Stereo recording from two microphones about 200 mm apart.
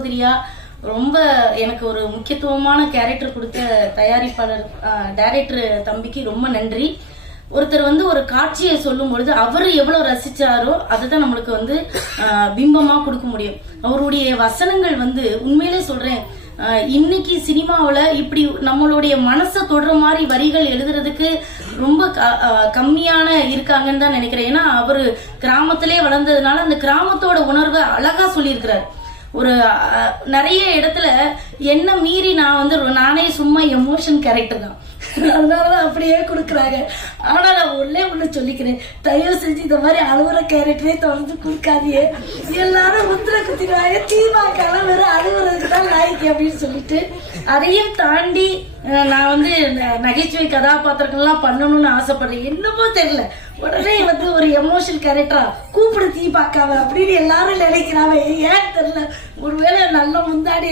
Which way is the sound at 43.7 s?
55° right (ahead or behind).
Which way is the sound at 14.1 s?
55° right (ahead or behind).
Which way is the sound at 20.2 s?
55° right (ahead or behind).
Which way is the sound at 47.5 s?
55° right (ahead or behind).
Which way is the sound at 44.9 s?
55° right (ahead or behind).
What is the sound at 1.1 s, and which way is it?
A woman's voice, 55° right (ahead or behind).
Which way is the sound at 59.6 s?
60° right (ahead or behind).